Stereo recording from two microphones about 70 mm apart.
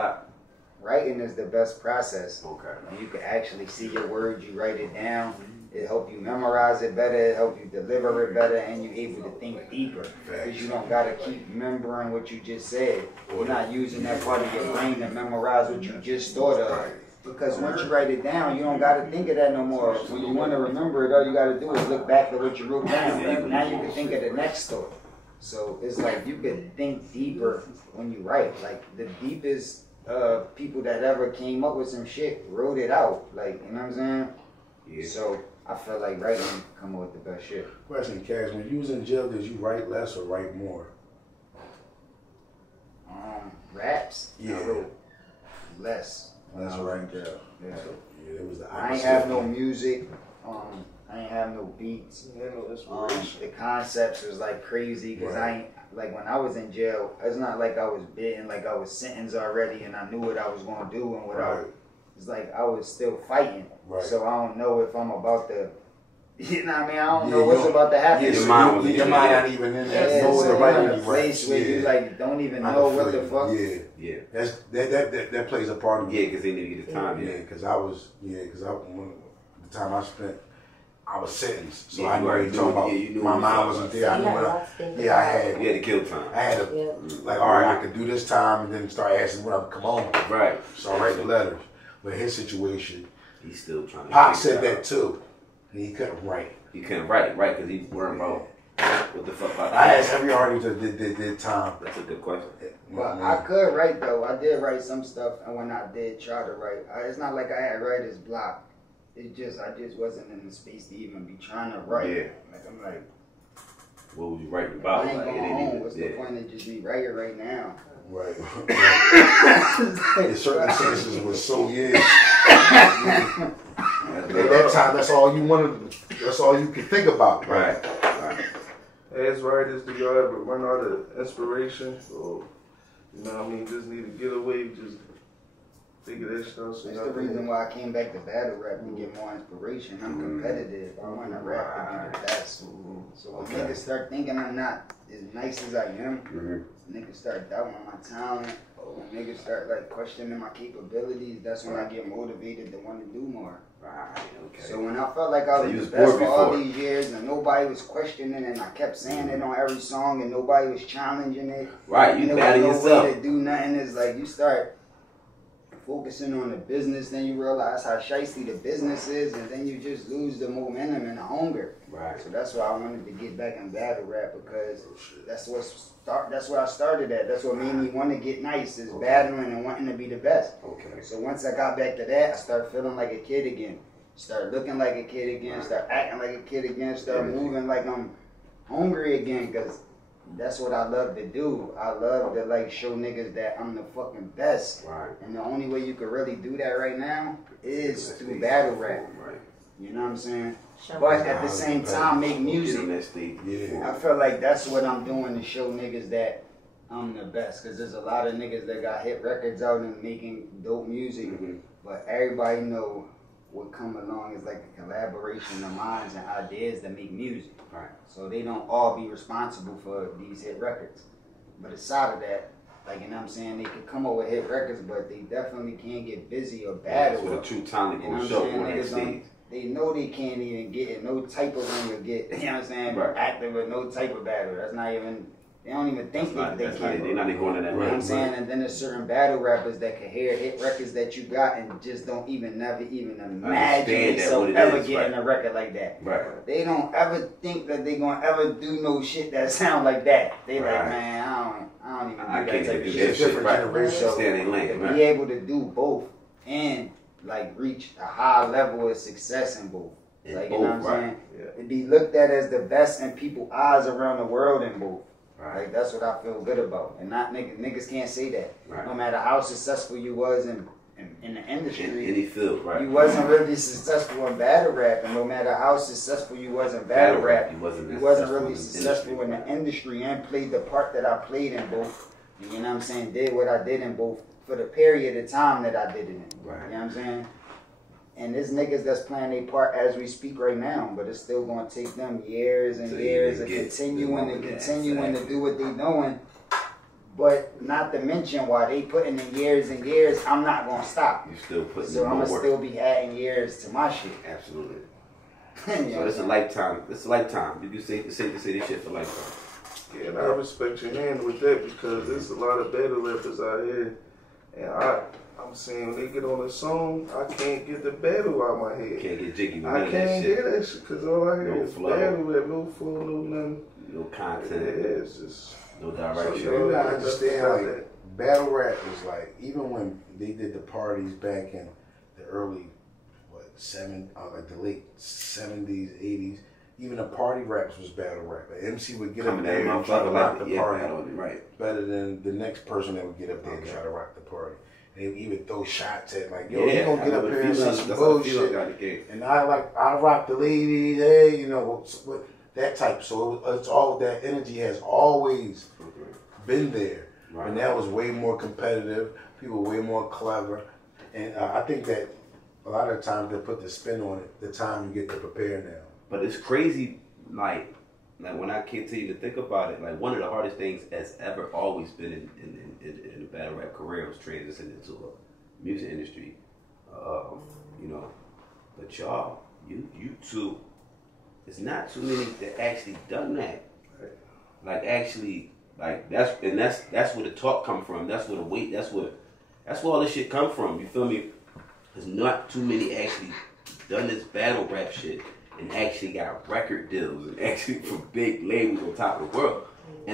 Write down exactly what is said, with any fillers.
Writing is the best process. Okay. When you can actually see your words, you write it down. It helps you memorize it better. It helps you deliver it better, and you're able to think deeper because you don't gotta keep remembering what you just said. You're not using that part of your brain to memorize what you just thought of. Because once you write it down, you don't gotta think of that no more. When you want to remember it, all you gotta do is look back at what you wrote down. Now you can think of the next thought. So it's like you could think deeper when you write. Like the deepest uh, people that ever came up with some shit wrote it out. Like, you know what I'm saying? Yeah. So I feel like writing come up with the best shit. Question, Cash, when you was in jail, did you write less or write more? Um, raps? Yeah. I wrote less. Less right in jail. Yeah. So, yeah, it was the I ain't have no music. Um, I ain't have no beats. Um, the concepts was like crazy because right. I ain't, like when I was in jail, it's not like I was bitten, like I was sentenced already and I knew what I was going to do and what right. I it's like I was still fighting. Right. So I don't know if I'm about to, you know what I mean? I don't yeah, know what's about to happen. Yeah, your mind, your mind not even in that yeah, so right in a place where yeah. you like don't even know what the fuck. Yeah, yeah. That's that that that, that plays a part of it. Yeah, because they need to get the time. Yeah, because yeah, I was yeah, because I when, the time I spent, I was sentenced, so yeah, I knew already talking about. Yeah, you knew my mind wasn't there. I knew what I, yeah, I had. You had to kill time. I had to yeah. like, all right, I could do this time, and then start asking when I come on. Right. So I write the letters. But his situation, he's still trying to. Pac said that too. He couldn't write. He couldn't write, right? Because he worried about what the fuck about that. I asked every artist that did, did, did time. That's a good question. Well, yeah. I could write though. I did write some stuff, and when I did try to write, I, it's not like I had writer's block. It just I just wasn't in the space to even be trying to write. Yeah. Like I'm like, what would you write about? I ain't like, going home. What's yeah. the point of just be writing right now? Right. right. In certain senses was so yeah. At that time, that's all you wanted. That's all you could think about. Right. right. As writers, do y'all ever run out of inspiration, or you know, what I mean, just need to get away, just figure that stuff. So that's the reason why I came back to battle rap to get more inspiration. I'm competitive. I want to rap to be the best. So when okay. niggas start thinking I'm not as nice as I am, mm-hmm. niggas start doubting my talent. When niggas start like questioning my capabilities, that's when I get motivated to want to do more. Right, okay. So when I felt like I was, so was the best for all these years and nobody was questioning and I kept saying it on every song and nobody was challenging it. Right, you battle no yourself. Way to do nothing. It's like you start focusing on the business, then you realize how shicey the business is, and then you just lose the momentum and the hunger. Right. So that's why I wanted to get back in battle rap, because that's what start. That's where I started at. That's what made me want to get nice, is okay. battling and wanting to be the best. Okay. So once I got back to that, I started feeling like a kid again. Start looking like a kid again. Start acting like a kid again. Start moving like I'm hungry again, because that's what I love to do. I love to like show niggas that I'm the fucking best. Right. And the only way you can really do that right now is that's through battle rap. Right. You know what I'm saying? But at the same time, make music. Yeah. I feel like that's what I'm doing to show niggas that I'm the best. Because there's a lot of niggas that got hit records out and making dope music. Mm-hmm. But everybody know what come along is like a collaboration of minds and ideas that make music. Right. So they don't all be responsible for these hit records. But aside of that, like, you know what I'm saying, they could come up with hit records, but they definitely can't get busy or battle. That's what a true talent gonna show on the stage. They know they can't even get in no type of ring or get, you know what I'm saying, right. active with no type of battle. That's not even, they don't even think that's they, not, they can. They're not even going to that. You know what I'm saying? Right. And then there's certain battle rappers that can hear hit records that you got and just don't even never even imagine so ever is, getting right. a record like that. Right. They don't ever think that they're going to ever do no shit that sound like that. They right. like, man, I don't, I don't even do I that can't type do of shit. Different right. generation. So to right. be able to do both and like reach a high level of success in both. In like, both, you know what I'm right. saying? Yeah. To be looked at as the best in people's eyes around the world in both. Right. Like, that's what I feel good about. And not niggas, niggas can't say that. Right. No matter how successful you was in, in, in the industry. In any field, right. You wasn't really successful in battle rap. And no matter how successful you was in battle, battle rap, you wasn't, you wasn't really successful in the, in the industry and played the part that I played in both. And, you know what I'm saying? Did what I did in both for the period of time that I did it in. Right. You know what I'm saying? And there's niggas that's playing their part as we speak right now, but it's still going to take them years and so years of continuing and continuing exactly. to do what they doing. But not to mention, while they putting in years and years, I'm not going to stop. You still putting So I'm going to still be adding years to my shit. Absolutely. You so it's a lifetime. It's a lifetime. You can say, it's safe to say this shit's a lifetime. Yeah, and I respect your hand with that because there's a lot of battle rappers out here. And I... I'm saying when they get on a song, I can't get the battle out of my head. Can't get jiggy with I can't that shit. hear that shit because all I hear no is flow. battle, have no flow, no nothing. No content. Yeah, it's just no direction. So you gotta understand, like that. battle rap is like even when they did the parties back in the early what seven, uh, like the late seventies, eighties. Even the party raps was battle rap. The M C would get Coming up there and try to rock the party, right? Better than the next person that would get up there okay. and try to rock the party. They even throw shots at like, yo, yeah, you gonna get up here and say some bullshit. And I like, I rock the ladies, hey, you know, that type. So it's all that energy has always been there. Right. And that was way more competitive. People were way more clever. And uh, I think that a lot of times they put the spin on it, the time you get to prepare now. But it's crazy, like, like when I continue to think about it, like one of the hardest things that's ever always been in, in, in, in the battle rap career was transitioning into a music industry. Um, you know, but y'all, you you two, it's not too many that actually done that. Right. Like actually, like that's and that's that's where the talk come from. That's where the weight. That's where that's where all this shit come from. You feel me? There's not too many actually done this battle rap shit. And actually got record deals and actually for big labels on top of the world.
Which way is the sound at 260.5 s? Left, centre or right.
Centre.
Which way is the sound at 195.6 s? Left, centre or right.
Centre.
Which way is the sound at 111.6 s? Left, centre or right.
Centre.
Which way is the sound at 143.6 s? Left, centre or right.
Centre.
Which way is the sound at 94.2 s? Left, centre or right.
Centre.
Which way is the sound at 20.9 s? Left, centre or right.
Centre.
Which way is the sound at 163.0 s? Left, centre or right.
Centre.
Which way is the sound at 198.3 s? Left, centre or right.
Centre.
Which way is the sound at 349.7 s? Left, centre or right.
Centre.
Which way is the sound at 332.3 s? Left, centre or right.
Centre.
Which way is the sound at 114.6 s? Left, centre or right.
Centre.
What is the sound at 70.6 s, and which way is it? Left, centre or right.
A man's voice, centre.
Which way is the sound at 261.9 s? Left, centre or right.
Centre.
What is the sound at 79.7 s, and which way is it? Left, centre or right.
Speech, centre.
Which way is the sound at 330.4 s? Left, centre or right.
Centre.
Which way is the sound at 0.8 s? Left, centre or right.
Centre.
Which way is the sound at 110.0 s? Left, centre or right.
Centre.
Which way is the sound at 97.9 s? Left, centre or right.
Centre.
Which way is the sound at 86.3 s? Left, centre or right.
Centre.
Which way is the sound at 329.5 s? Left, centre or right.
Centre.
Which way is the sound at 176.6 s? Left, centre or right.
Centre.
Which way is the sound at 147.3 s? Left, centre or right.
Centre.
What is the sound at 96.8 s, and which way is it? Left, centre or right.
Speech, centre.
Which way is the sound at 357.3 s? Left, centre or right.
Centre.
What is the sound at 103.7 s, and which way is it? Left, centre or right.
A man's voice, centre.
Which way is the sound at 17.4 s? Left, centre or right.
Centre.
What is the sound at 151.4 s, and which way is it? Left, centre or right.
Speech, centre.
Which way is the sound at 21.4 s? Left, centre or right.
Centre.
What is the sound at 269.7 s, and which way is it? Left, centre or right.
Speech, centre.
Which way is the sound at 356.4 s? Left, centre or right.
Centre.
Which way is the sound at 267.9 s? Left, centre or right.
Centre.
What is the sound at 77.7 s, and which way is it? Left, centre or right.
Speech, centre.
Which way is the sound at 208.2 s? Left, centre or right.
Centre.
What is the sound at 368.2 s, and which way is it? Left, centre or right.
A man's voice, right.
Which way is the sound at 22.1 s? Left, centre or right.
Centre.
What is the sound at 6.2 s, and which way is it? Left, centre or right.
A man's voice, centre.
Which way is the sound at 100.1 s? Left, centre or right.
Centre.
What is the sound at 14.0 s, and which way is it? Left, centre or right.
A man's voice, centre.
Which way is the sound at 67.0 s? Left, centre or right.
Centre.